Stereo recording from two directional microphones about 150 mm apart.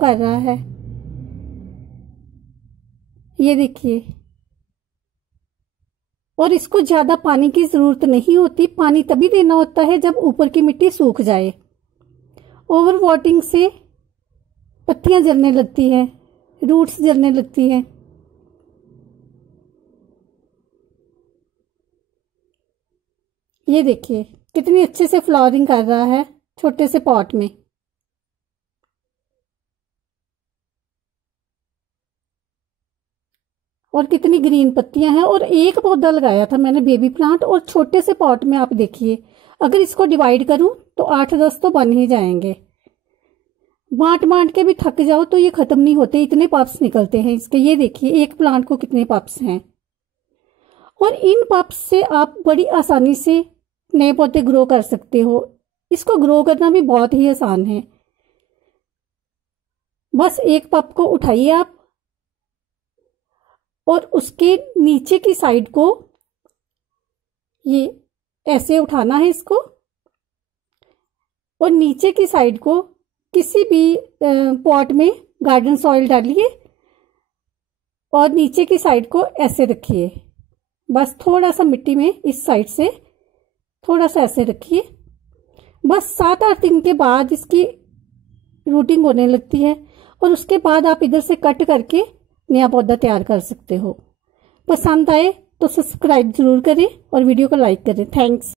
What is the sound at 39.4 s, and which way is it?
A woman's voice, 35° right (ahead or behind).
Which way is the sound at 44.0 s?
35° right (ahead or behind).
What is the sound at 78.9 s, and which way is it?
A woman's voice, 35° right (ahead or behind).